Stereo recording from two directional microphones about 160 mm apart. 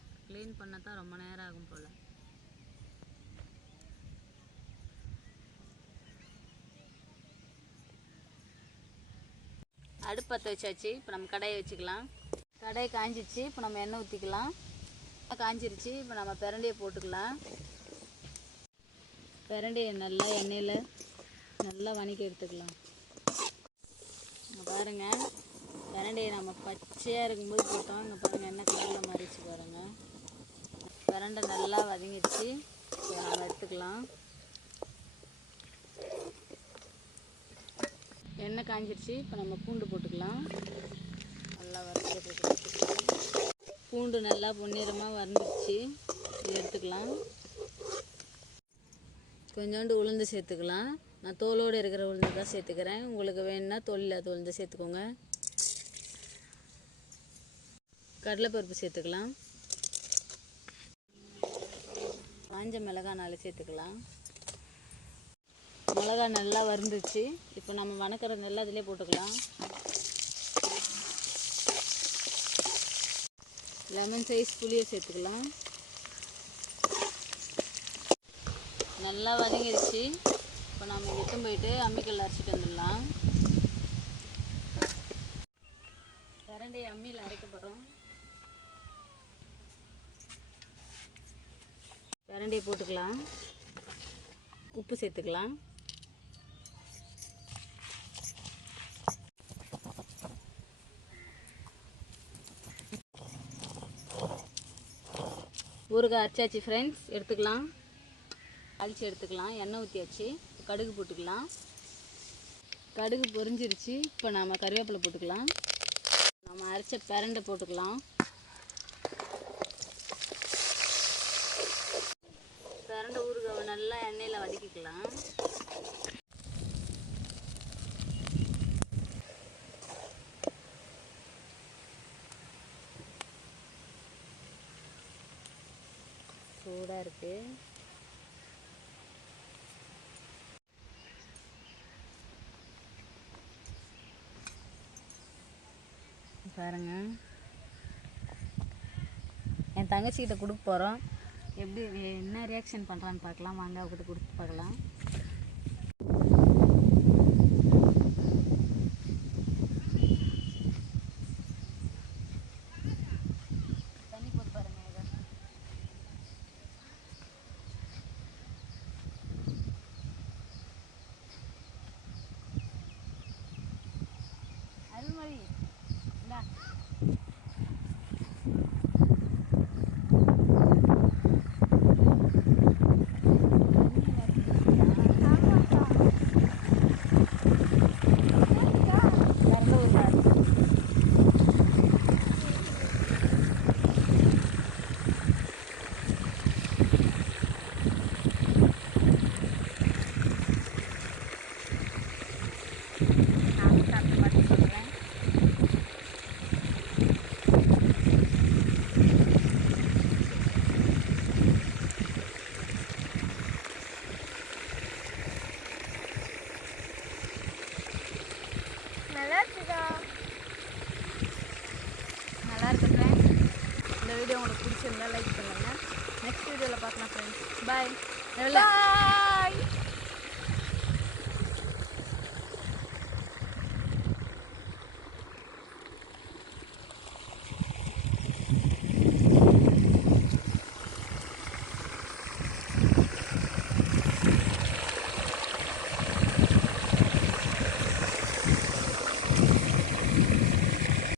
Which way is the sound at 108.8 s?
35° left (ahead or behind).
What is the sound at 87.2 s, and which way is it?
Speech, centre (ahead or behind).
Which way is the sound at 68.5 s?
40° left (ahead or behind).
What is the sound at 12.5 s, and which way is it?
Speech, 20° left (ahead or behind).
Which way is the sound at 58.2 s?
65° left (ahead or behind).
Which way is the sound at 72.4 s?
15° right (ahead or behind).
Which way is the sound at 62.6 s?
50° left (ahead or behind).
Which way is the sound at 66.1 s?
45° left (ahead or behind).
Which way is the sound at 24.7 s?
35° left (ahead or behind).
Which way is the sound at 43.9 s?
45° left (ahead or behind).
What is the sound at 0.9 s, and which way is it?
Speech, 5° right (ahead or behind).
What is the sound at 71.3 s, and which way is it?
Frying, 15° right (ahead or behind).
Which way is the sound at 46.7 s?
45° left (ahead or behind).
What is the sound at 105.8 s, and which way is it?
Speech, 25° left (ahead or behind).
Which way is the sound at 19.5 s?
40° left (ahead or behind).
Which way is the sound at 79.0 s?
35° left (ahead or behind).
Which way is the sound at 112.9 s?
45° left (ahead or behind).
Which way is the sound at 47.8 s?
30° right (ahead or behind).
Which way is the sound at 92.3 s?
40° left (ahead or behind).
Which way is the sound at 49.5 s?
60° left (ahead or behind).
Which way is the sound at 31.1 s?
35° left (ahead or behind).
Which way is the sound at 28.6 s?
35° right (ahead or behind).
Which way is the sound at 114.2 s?
50° left (ahead or behind).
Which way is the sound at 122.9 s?
Centre (ahead or behind).